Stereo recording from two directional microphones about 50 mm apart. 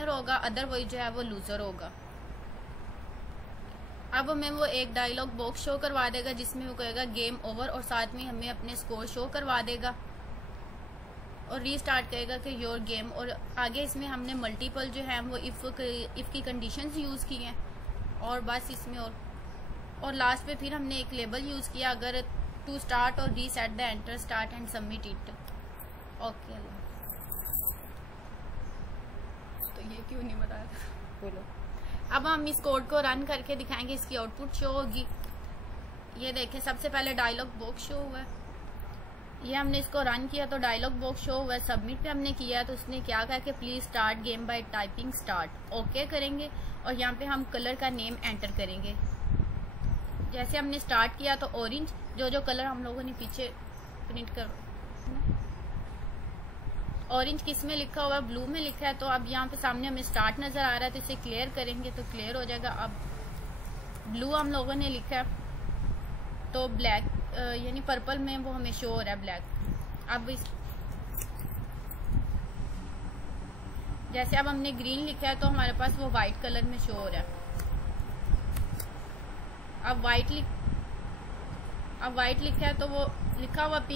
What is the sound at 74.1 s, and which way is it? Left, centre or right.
A woman's voice, right.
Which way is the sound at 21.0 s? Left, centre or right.
Centre.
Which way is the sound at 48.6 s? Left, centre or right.
Right.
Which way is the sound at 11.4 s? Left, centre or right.
Centre.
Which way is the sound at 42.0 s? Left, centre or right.
Centre.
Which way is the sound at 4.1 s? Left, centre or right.
Centre.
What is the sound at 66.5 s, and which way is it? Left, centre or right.
A woman's voice, right.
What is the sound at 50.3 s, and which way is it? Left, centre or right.
A woman's voice, right.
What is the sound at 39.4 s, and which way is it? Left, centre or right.
A woman's voice, right.